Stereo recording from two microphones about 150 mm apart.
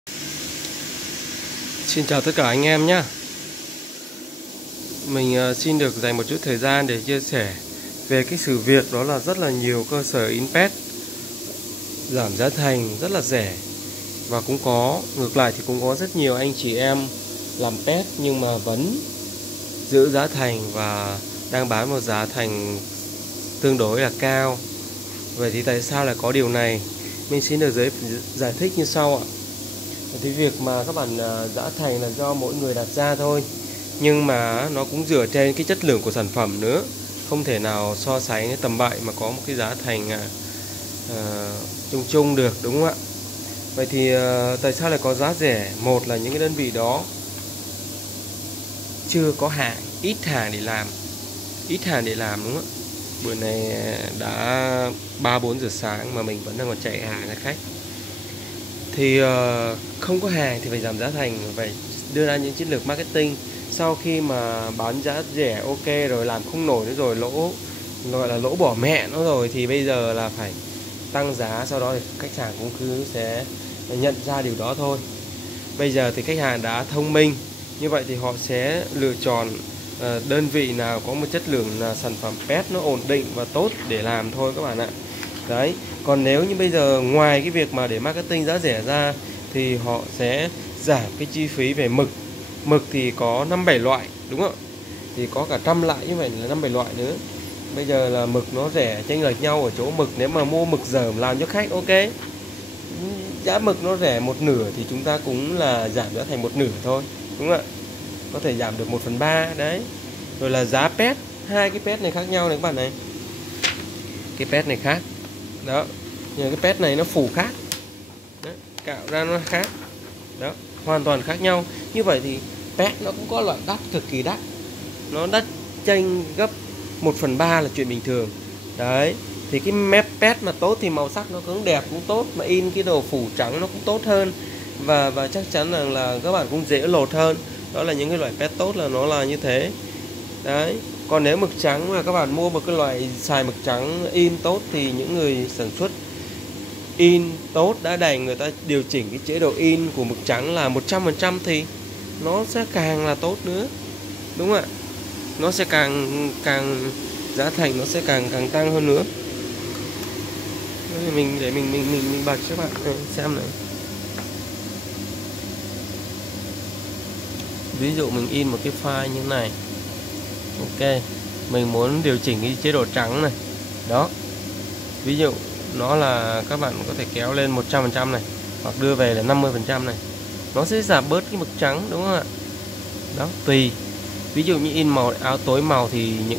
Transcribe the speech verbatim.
Xin chào tất cả anh em nhé. Mình xin được dành một chút thời gian để chia sẻ về cái sự việc đó là rất là nhiều cơ sở Inpet giảm giá thành rất là rẻ. Và cũng có, ngược lại thì cũng có rất nhiều anh chị em làm pet nhưng mà vẫn giữ giá thành và đang bán một giá thành tương đối là cao. Vậy thì tại sao lại có điều này? Mình xin được giới, giải thích như sau ạ. Cái việc mà các bạn giá thành là do mỗi người đặt ra thôi, nhưng mà nó cũng dựa trên cái chất lượng của sản phẩm nữa. Không thể nào so sánh tầm bậy mà có một cái giá thành uh, chung chung được, đúng không ạ? Vậy thì uh, tại sao lại có giá rẻ? Một là những cái đơn vị đó chưa có hàng, ít hàng để làm, ít hàng để làm đúng không ạ? Bữa nay đã ba bốn giờ sáng mà mình vẫn đang còn chạy hàng cho khách. Thì uh, không có hàng thì phải giảm giá thành, phải đưa ra những chiến lược marketing. Sau khi mà bán giá rẻ ok rồi, làm không nổi nữa rồi, lỗ gọi là lỗ bỏ mẹ nó rồi, thì bây giờ là phải tăng giá. Sau đó thì khách hàng cũng cứ sẽ nhận ra điều đó thôi. Bây giờ thì khách hàng đã thông minh, như vậy thì họ sẽ lựa chọn uh, đơn vị nào có một chất lượng là sản phẩm pet nó ổn định và tốt để làm thôi các bạn ạ. Đấy, còn nếu như bây giờ ngoài cái việc mà để marketing giá rẻ ra thì họ sẽ giảm cái chi phí về mực. Mực thì có năm bảy loại đúng không? Thì có cả trăm loại, như vậy là năm bảy loại nữa. Bây giờ là mực nó rẻ chênh lệch nhau ở chỗ mực. Nếu mà mua mực dởm làm cho khách ok, giá mực nó rẻ một nửa thì chúng ta cũng là giảm giá thành một nửa thôi, đúng không ạ? Có thể giảm được một phần ba đấy. Rồi là giá pet, hai cái pet này khác nhau này các bạn này. Cái pet này khác. Đó, nhưng cái pet này nó phủ khác. Đấy, cạo ra nó khác. Đó, hoàn toàn khác nhau. Như vậy thì pet nó cũng có loại đắt, cực kỳ đắt. Nó đắt chênh gấp một phần ba là chuyện bình thường. Đấy, thì cái mép pet mà tốt thì màu sắc nó cứng đẹp cũng tốt, mà in cái đồ phủ trắng nó cũng tốt hơn. Và và chắc chắn rằng là, là các bạn cũng dễ lột hơn. Đó là những cái loại pet tốt là nó là như thế. Đấy, còn nếu mực trắng mà các bạn mua một cái loại xài mực trắng in tốt thì những người sản xuất in tốt đã đành người ta điều chỉnh cái chế độ in của mực trắng là một trăm phần trăm thì nó sẽ càng là tốt nữa, đúng không ạ? Nó sẽ càng càng giá thành nó sẽ càng càng tăng hơn nữa. Mình để mình mình mình, mình bật cho các bạn xem này. Ví dụ mình in một cái file như thế này. Ok, mình muốn điều chỉnh cái chế độ trắng này. Đó. Ví dụ nó là các bạn có thể kéo lên một trăm phần trăm này, hoặc đưa về là năm mươi phần trăm này. Nó sẽ giảm bớt cái mực trắng, đúng không ạ? Đó, tùy. Ví dụ như in màu áo tối màu thì những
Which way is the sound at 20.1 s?
Centre (ahead or behind).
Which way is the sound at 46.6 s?
20° left (ahead or behind).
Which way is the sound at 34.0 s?
5° left (ahead or behind).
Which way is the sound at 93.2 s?
5° left (ahead or behind).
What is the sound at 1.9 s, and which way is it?
Speech, 5° left (ahead or behind).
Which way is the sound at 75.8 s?
Centre (ahead or behind).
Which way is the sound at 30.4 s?
25° left (ahead or behind).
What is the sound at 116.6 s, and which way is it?
Speech, 20° left (ahead or behind).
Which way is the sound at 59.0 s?
Centre (ahead or behind).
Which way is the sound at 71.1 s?
15° left (ahead or behind).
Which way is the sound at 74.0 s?
15° left (ahead or behind).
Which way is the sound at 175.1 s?
5° right (ahead or behind).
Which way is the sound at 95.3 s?
25° left (ahead or behind).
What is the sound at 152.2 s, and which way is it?
Speech, 20° right (ahead or behind).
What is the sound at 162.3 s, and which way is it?
Speech, 15° right (ahead or behind).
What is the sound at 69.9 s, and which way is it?
Speech, centre (ahead or behind).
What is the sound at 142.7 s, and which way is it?
Speech, 15° left (ahead or behind).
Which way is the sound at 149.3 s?
20° right (ahead or behind).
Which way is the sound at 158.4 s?
5° right (ahead or behind).